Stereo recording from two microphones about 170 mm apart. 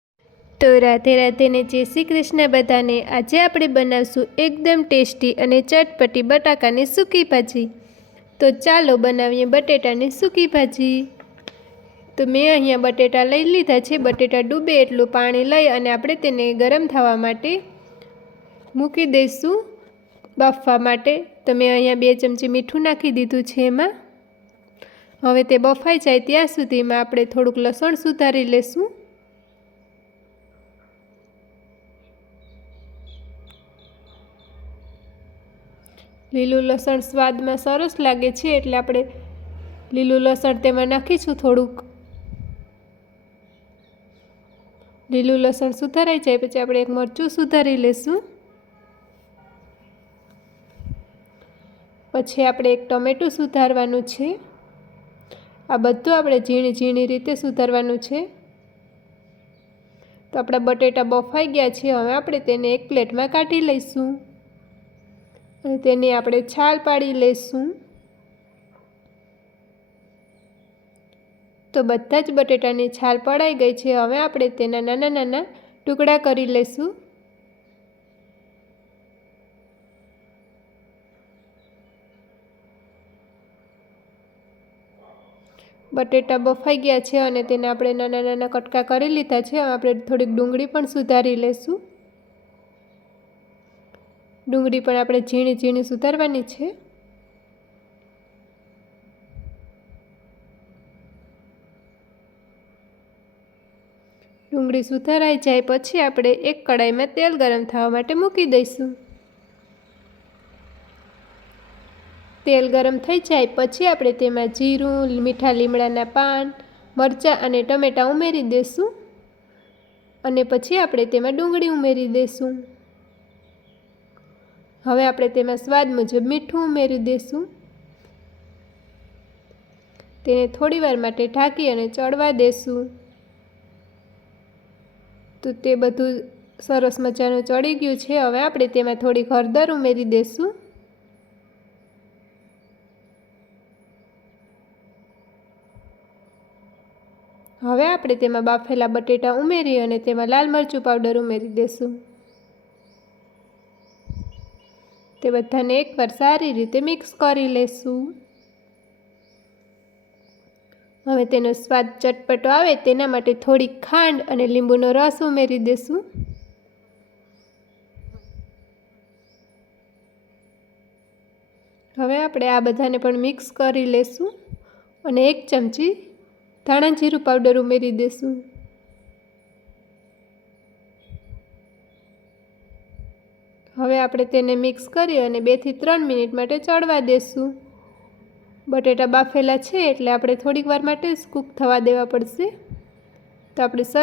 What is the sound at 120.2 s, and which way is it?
A woman's voice, 30° left (ahead or behind).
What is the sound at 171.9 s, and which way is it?
A woman's voice, 40° left (ahead or behind).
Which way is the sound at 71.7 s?
35° left (ahead or behind).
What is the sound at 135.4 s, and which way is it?
A woman's voice, 30° left (ahead or behind).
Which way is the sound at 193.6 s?
40° left (ahead or behind).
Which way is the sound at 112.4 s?
35° left (ahead or behind).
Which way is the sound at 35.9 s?
40° left (ahead or behind).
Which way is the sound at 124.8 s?
30° left (ahead or behind).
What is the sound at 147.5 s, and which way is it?
A woman's voice, 35° left (ahead or behind).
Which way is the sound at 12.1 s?
40° left (ahead or behind).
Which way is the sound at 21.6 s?
45° left (ahead or behind).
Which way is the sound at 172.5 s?
40° left (ahead or behind).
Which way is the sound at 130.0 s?
35° left (ahead or behind).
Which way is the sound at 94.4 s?
30° left (ahead or behind).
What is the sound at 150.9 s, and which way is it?
A woman's voice, 35° left (ahead or behind).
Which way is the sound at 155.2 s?
35° left (ahead or behind).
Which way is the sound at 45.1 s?
40° left (ahead or behind).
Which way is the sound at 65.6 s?
25° left (ahead or behind).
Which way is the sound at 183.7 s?
35° left (ahead or behind).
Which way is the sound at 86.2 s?
35° left (ahead or behind).